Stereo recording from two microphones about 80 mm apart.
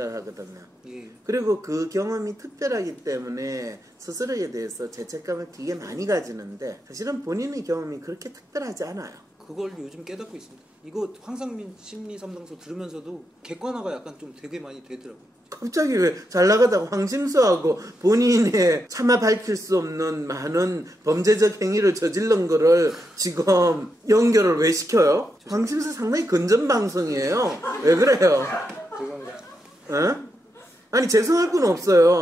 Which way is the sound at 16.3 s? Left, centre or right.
Right.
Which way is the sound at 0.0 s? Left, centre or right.
Right.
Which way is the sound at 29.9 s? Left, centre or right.
Right.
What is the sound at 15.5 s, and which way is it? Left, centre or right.
Speech, right.